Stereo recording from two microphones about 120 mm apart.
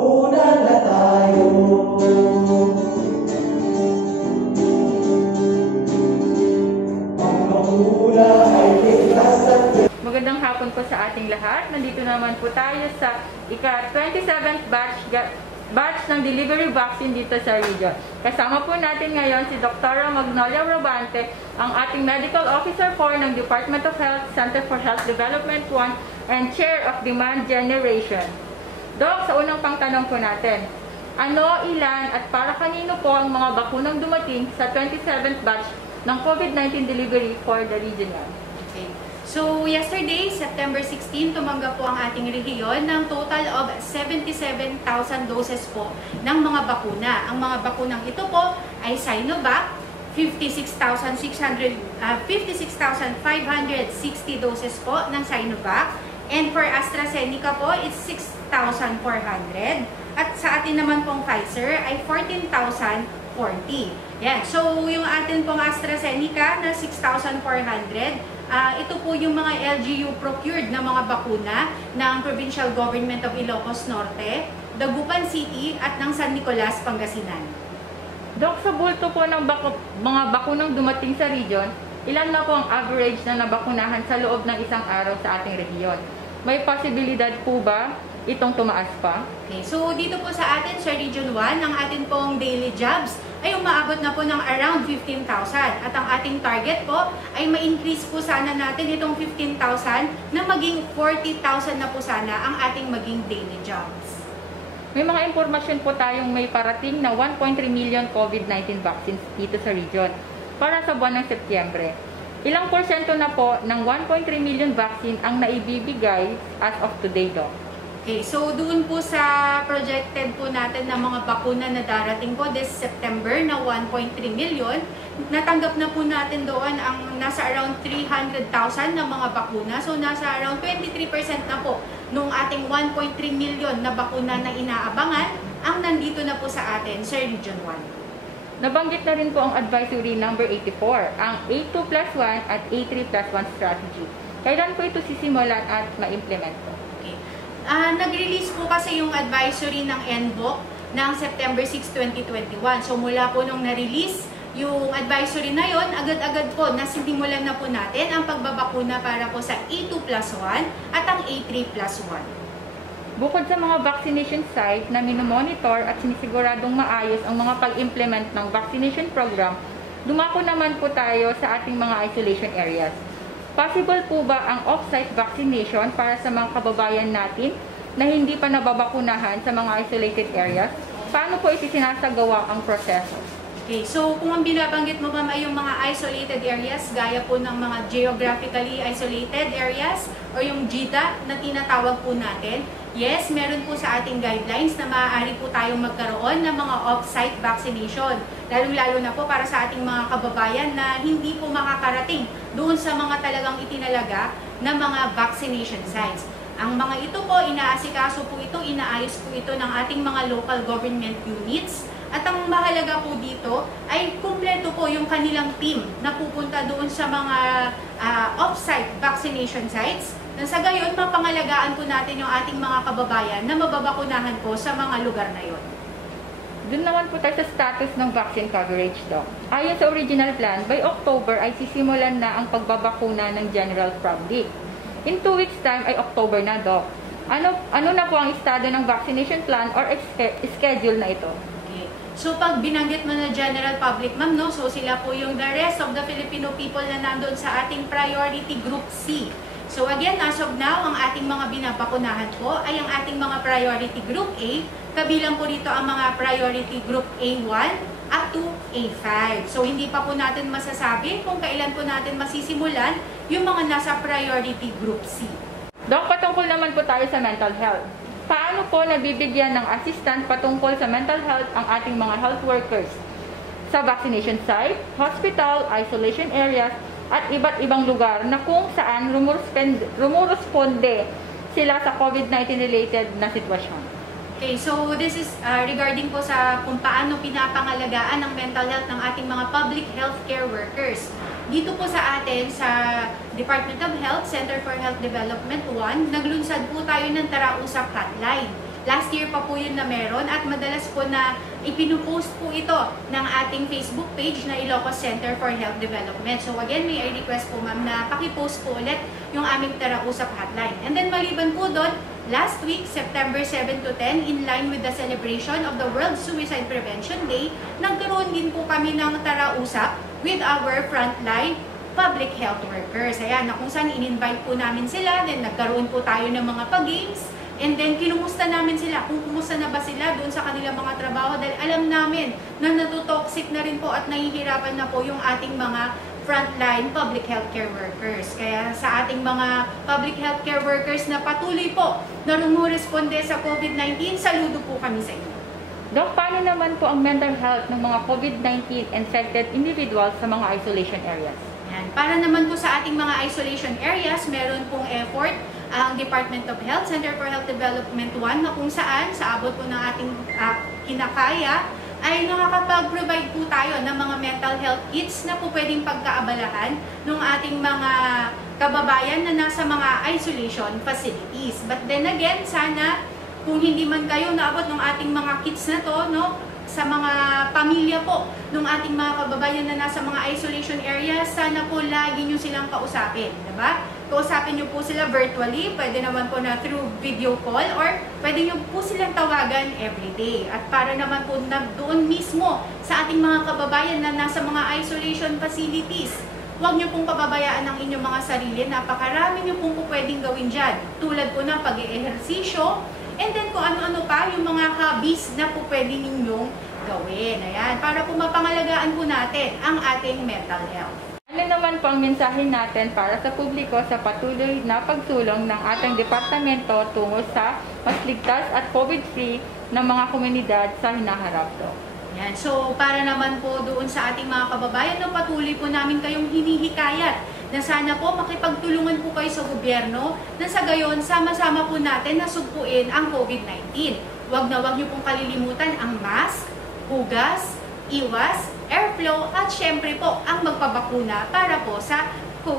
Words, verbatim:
Una na tayo. Magandang hapon po sa ating lahat. Nandito naman po tayo sa ika twenty-seventh batch batch ng delivery vaccine dito sa region. Kasama po natin ngayon si Doctor Magnolia Brabante, ang ating Medical Officer four ng Department of Health, Center for Health Development one, and Chair of Demand Generation. Doc, sa unang pangtanong po natin, ano, ilan, at para kanino po ang mga bakunang dumating sa twenty-seventh batch ng COVID nineteen delivery for the regional? Okay. So, yesterday, September sixteen, tumanggap po ang ating rehiyon ng total of seventy-seven thousand doses po ng mga bakuna. Ang mga bakunang ito po ay Sinovac, fifty-six thousand five hundred sixty doses po ng Sinovac. And for AstraZeneca po, it's six thousand four hundred. At sa atin naman pong Pfizer ay fourteen thousand forty. Yan. So, yung atin pong AstraZeneca na six thousand four hundred, Uh, ito po yung mga L G U procured na mga bakuna ng Provincial Government of Ilocos Norte, Dagupan City at ng San Nicolas, Pangasinan. Dok, sa bulto po ng baku mga bakunang dumating sa region, ilan na po ang average na nabakunahan sa loob ng isang araw sa ating region? May posibilidad po ba itong tumaas pa? Okay, so dito po sa atin sa Region one, ang atin pong daily jobs ay umaabot na po ng around fifteen thousand. At ang ating target po ay ma-increase po sana natin itong fifteen thousand na maging forty thousand na po sana ang ating maging daily jobs. May mga impormasyon po tayong may parating na one point three million COVID nineteen vaccines dito sa region para sa buwan ng Setyembre. Ilang porsyento na po ng one point three million vaccine ang naibibigay as of today, Doc? Okay, so doon po sa projected po natin na mga bakuna na darating po this September na one point three million, natanggap na po natin doon ang nasa around three hundred thousand na mga bakuna. So nasa around twenty-three percent na po nung ating one point three million na bakuna na inaabangan ang nandito na po sa atin sa Region one. Nabanggit na rin po ang advisory number eighty-four, ang A two plus one at A three plus one strategy. Kailan po ito sisimulan at ma-implement po? Okay. Uh, Nag-release po kasi yung advisory ng N B O C ng September sixth, twenty twenty-one. So mula po nung na-release yung advisory na yon, agad-agad po nasisimulan na po natin ang pagbabakuna para po sa A two plus one at ang A three plus one. Bukod sa mga vaccination site na minomonitor at sinisiguradong maayos ang mga pag-implement ng vaccination program, dumako naman po tayo sa ating mga isolation areas. Possible po ba ang off-site vaccination para sa mga kababayan natin na hindi pa nababakunahan sa mga isolated areas? Paano po ito sinasagawa ang proseso? Okay, so kung ang binabanggit mo ba yung mga isolated areas, gaya po ng mga geographically isolated areas o yung G D A na tinatawag po natin, yes, meron po sa ating guidelines na maaari po tayong magkaroon ng mga off-site vaccination. Lalo-lalo na po para sa ating mga kababayan na hindi po makakarating doon sa mga talagang itinalaga na mga vaccination sites. Ang mga ito po, inaasikaso po ito, inaayos po ito ng ating mga local government units. At ang mahalaga po dito ay kumpleto po yung kanilang team na pupunta doon sa mga uh, off-site vaccination sites. Nang sa gayon, mapangalagaan po natin yung ating mga kababayan na mababakunahan po sa mga lugar na yon. Doon naman po tayo sa status ng vaccine coverage daw. Ayon sa original plan, by October ay sisimulan na ang pagbabakuna ng general public. In two weeks time ay October na, Doc. Ano, ano na po ang estado ng vaccination plan or schedule na ito? Okay. So, pag binanggit mo na general public, ma'am, no? So, sila po yung the rest of the Filipino people na nandun sa ating priority group C. So, again, as of now, ang ating mga binabakunahan po ay ang ating mga priority group A. Kabilang po dito ang mga priority group A one up to A five. So, hindi pa po natin masasabi kung kailan po natin masisimulan yung mga nasa priority group C. Dok, patungkol naman po tayo sa mental health. Paano po nabibigyan ng assistant patungkol sa mental health ang ating mga health workers sa vaccination site, hospital, isolation areas, at iba't ibang lugar na kung saan rumuresponde sila sa COVID nineteen related na sitwasyon? Okay, so this is uh, regarding po sa kung paano pinapangalagaan ng mental health ng ating mga public healthcare workers. Dito po sa atin, sa Department of Health, Center for Health Development one, naglunsad po tayo ng Tara-Usap hotline. Last year pa po yun na meron at madalas po na ipinupost po ito ng ating Facebook page na Ilocos Center for Health Development. So again, may I request po ma'am na pakipost po ulit yung aming Tara-Usap hotline. And then maliban po doon, last week, September seven to ten, in line with the celebration of the World Suicide Prevention Day, nagkaroon din po kami ng Tara-Usap with our frontline public health workers. Ayan, na kung saan in-invite po namin sila, then nagkaroon po tayo ng mga pag-games, and then kinumusta namin sila, kung kumusta na ba sila doon sa kanilang mga trabaho, dahil alam namin na natutoxic na rin po at nahihirapan na po yung ating mga frontline public healthcare workers. Kaya sa ating mga public healthcare workers na patuloy po na rumuresponde sa COVID nineteen, saludo po kami sa inyo. Dok, paano naman po ang mental health ng mga COVID nineteen infected individuals sa mga isolation areas? Yan. Para naman po sa ating mga isolation areas, meron pong effort ang Department of Health, Center for Health Development one, na kung saan, sa abot po ng ating uh, kinakaya, ay nakakapag-provide po tayo ng mga mental health kits na po pwedeng pagkaabalahan ng ating mga kababayan na nasa mga isolation facilities. But then again, sana kung hindi man kayo naabot ng ating mga kits na to, no, sa mga pamilya po ng ating mga kababayan na nasa mga isolation areas, sana po lagi nyo silang kausapin, diba? Kausapin nyo po sila virtually, pwede naman po na through video call, or pwede nyo po silang tawagan everyday. At para naman po na doon mismo sa ating mga kababayan na nasa mga isolation facilities, huwag nyo pong pababayaan ng inyong mga sarili. Napakarami nyo pong po pwedeng gawin dyan. Tulad po ng pag-ehersisyo, and then kung ano-ano pa, yung mga hobbies na po pwede ninyong gawin. Ayan, para po mapangalagaan po natin ang ating mental health. Ano naman po ang mensahe natin para sa publiko sa patuloy na pagsulong ng ating departamento tungo sa mas ligtas at COVID-free ng mga komunidad sa hinaharap do? Yan. So, para naman po doon sa ating mga kababayan, no, patuloy po namin kayong hinihikayat na sana po makipagtulungan po kayo sa gobyerno na sa gayon, sama-sama po natin na sugpuin ang COVID nineteen. Huwag na huwag niyo pong kalilimutan ang mask, hugas, iwas, airflow, at syempre po ang magpabakuna para po sa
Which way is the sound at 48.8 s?
Centre (ahead or behind).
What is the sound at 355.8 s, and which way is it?
A woman's voice, centre (ahead or behind).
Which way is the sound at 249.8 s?
Centre (ahead or behind).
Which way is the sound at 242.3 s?
Centre (ahead or behind).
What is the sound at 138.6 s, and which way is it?
A woman's voice, 35° right (ahead or behind).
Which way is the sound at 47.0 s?
Centre (ahead or behind).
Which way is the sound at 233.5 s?
35° right (ahead or behind).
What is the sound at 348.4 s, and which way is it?
A woman's voice, 35° right (ahead or behind).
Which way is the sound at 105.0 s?
35° right (ahead or behind).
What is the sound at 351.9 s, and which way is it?
A woman's voice, centre (ahead or behind).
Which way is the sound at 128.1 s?
Centre (ahead or behind).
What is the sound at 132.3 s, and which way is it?
A woman's voice, centre (ahead or behind).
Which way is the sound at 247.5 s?
Centre (ahead or behind).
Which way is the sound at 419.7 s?
35° right (ahead or behind).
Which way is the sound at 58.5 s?
Centre (ahead or behind).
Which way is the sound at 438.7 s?
Centre (ahead or behind).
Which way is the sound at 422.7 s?
Centre (ahead or behind).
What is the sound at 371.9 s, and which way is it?
A woman's voice, centre (ahead or behind).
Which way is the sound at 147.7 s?
Centre (ahead or behind).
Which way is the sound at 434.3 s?
Centre (ahead or behind).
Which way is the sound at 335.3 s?
Centre (ahead or behind).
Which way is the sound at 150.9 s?
Centre (ahead or behind).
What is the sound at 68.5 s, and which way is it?
A woman's voice, 5° right (ahead or behind).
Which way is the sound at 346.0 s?
35° right (ahead or behind).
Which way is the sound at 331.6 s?
Centre (ahead or behind).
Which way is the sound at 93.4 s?
Centre (ahead or behind).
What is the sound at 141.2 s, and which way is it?
A woman's voice, 35° right (ahead or behind).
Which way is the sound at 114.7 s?
35° right (ahead or behind).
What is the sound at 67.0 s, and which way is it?
A woman's voice, 5° right (ahead or behind).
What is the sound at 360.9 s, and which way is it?
A woman's voice, centre (ahead or behind).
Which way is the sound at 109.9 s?
35° right (ahead or behind).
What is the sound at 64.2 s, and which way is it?
A woman's voice, centre (ahead or behind).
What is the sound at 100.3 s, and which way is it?
A woman's voice, centre (ahead or behind).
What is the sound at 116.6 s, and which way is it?
A woman's voice, 35° right (ahead or behind).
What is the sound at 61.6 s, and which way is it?
A woman's voice, centre (ahead or behind).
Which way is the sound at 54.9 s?
Centre (ahead or behind).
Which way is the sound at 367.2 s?
Centre (ahead or behind).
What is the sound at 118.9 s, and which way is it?
A woman's voice, centre (ahead or behind).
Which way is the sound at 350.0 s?
40° right (ahead or behind).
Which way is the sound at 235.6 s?
35° right (ahead or behind).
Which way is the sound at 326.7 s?
Centre (ahead or behind).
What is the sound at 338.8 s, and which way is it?
Speech, centre (ahead or behind).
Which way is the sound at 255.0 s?
Centre (ahead or behind).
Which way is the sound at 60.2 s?
5° right (ahead or behind).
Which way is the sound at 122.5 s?
Centre (ahead or behind).